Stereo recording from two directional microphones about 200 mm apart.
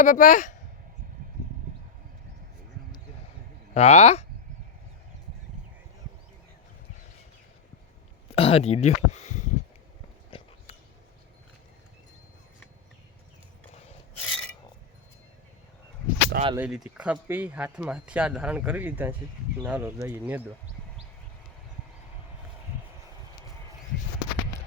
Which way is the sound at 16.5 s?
5° right (ahead or behind).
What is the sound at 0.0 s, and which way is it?
Speech, 40° left (ahead or behind).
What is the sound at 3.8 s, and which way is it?
Speech, 35° left (ahead or behind).